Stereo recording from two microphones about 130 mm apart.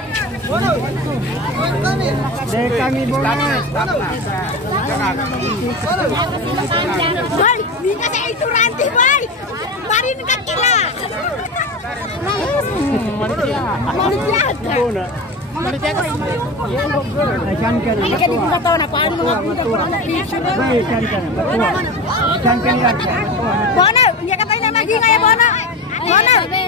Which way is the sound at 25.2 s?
75° left (ahead or behind).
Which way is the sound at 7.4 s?
70° left (ahead or behind).